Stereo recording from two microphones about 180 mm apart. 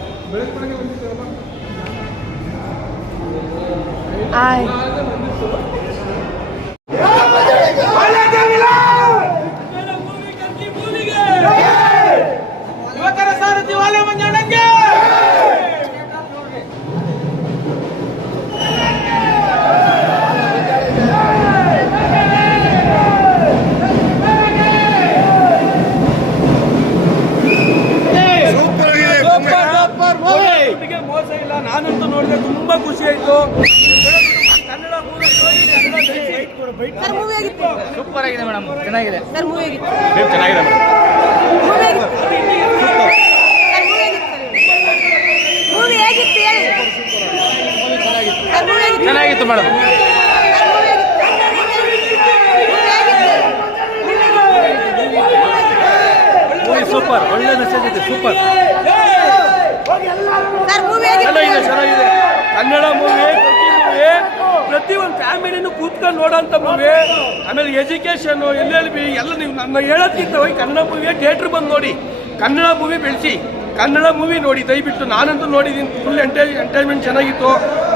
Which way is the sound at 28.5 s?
70° right (ahead or behind).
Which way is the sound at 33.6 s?
60° right (ahead or behind).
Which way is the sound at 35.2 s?
75° right (ahead or behind).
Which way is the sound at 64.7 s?
10° left (ahead or behind).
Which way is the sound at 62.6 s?
Centre (ahead or behind).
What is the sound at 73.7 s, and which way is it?
A man's voice, 5° left (ahead or behind).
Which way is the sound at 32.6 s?
15° left (ahead or behind).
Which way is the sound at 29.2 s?
30° right (ahead or behind).